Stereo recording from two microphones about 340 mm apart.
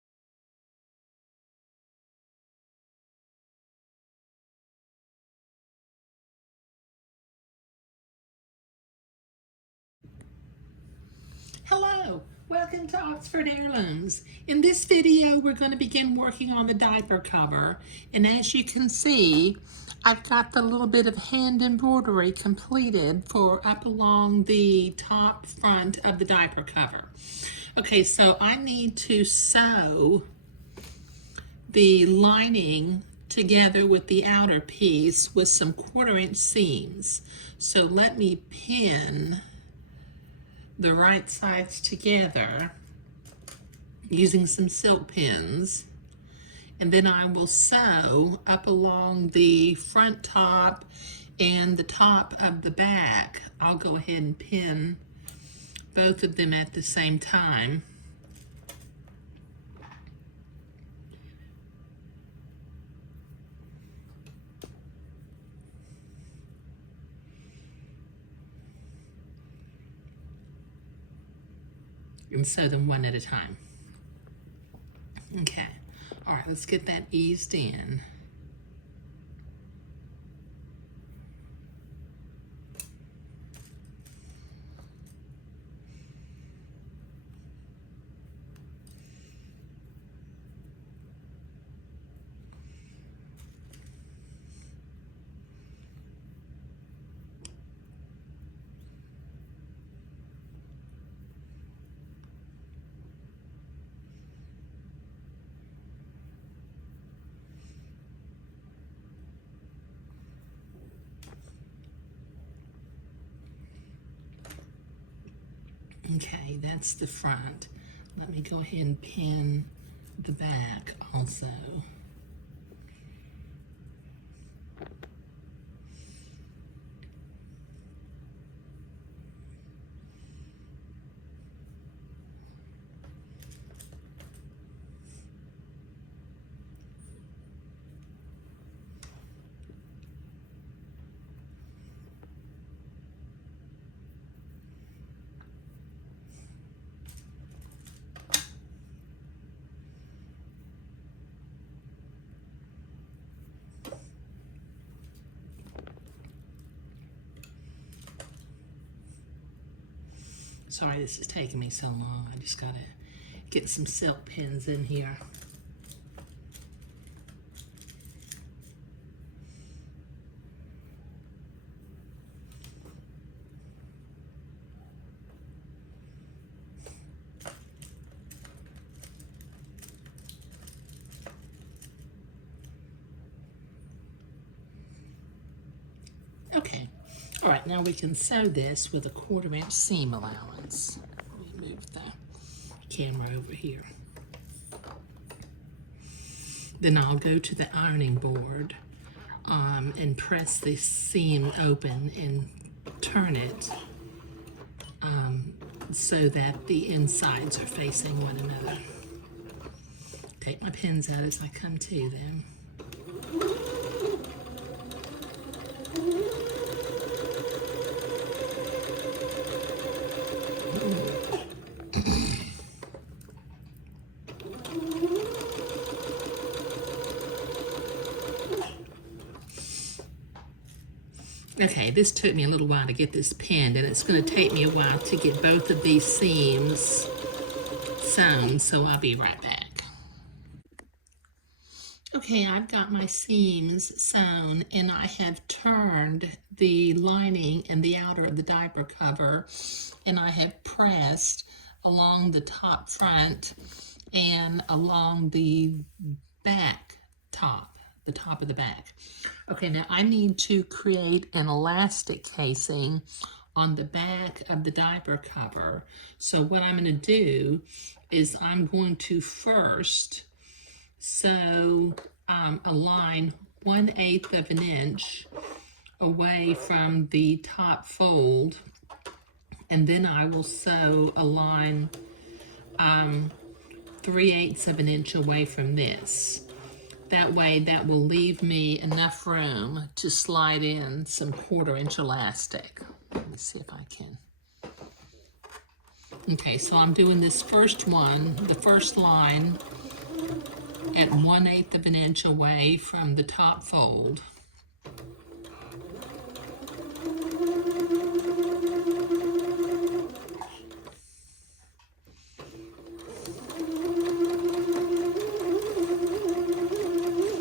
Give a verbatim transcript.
Hello, welcome to Oxford Heirlooms. In this video, we're going to begin working on the diaper cover. And as you can see, I've got the little bit of hand embroidery completed for up along the top front of the diaper cover. Okay, so I need to sew the lining together with the outer piece with some quarter inch seams. So let me pin the right sides together using some silk pins, and then I will sew up along the front top and the top of the back. I'll go ahead and pin both of them at the same time. And sew them one at a time. Okay, all right, let's get that eased in. Okay, that's the front. Let me go ahead and pin the back also. Sorry this is taking me so long. I just gotta get some silk pins in here. Okay, all right, now we can sew this with a quarter inch seam allowance. Let me move the camera over here. Then I'll go to the ironing board um, and press this seam open and turn it um, so that the insides are facing one another. Take my pins out as I come to them. Okay, this took me a little while to get this pinned, and it's going to take me a while to get both of these seams sewn, so I'll be right back. Okay, I've got my seams sewn, and I have turned the lining and the outer of the diaper cover, and I have pressed along the top front and along the back top, the top of the back. Okay, now I need to create an elastic casing on the back of the diaper cover. So what I'm going to do is I'm going to first sew um, a line one eighth of an inch away from the top fold, and then I will sew a line um, three eighths of an inch away from this. That way, that will leave me enough room to slide in some quarter inch elastic. Let me see if I can. Okay, so I'm doing this first one, the first line at one eighth of an inch away from the top fold.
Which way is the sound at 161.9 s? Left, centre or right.
Right.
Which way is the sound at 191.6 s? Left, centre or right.
Centre.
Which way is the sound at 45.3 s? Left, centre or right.
Right.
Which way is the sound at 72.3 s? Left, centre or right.
Right.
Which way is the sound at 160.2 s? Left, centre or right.
Right.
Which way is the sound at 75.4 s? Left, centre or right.
Right.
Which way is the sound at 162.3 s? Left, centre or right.
Right.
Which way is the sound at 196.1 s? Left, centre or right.
Right.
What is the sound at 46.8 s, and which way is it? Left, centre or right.
Speech, right.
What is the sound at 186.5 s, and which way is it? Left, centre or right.
Speech, right.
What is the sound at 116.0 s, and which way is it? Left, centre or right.
Speech, right.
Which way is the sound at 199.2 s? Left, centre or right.
Right.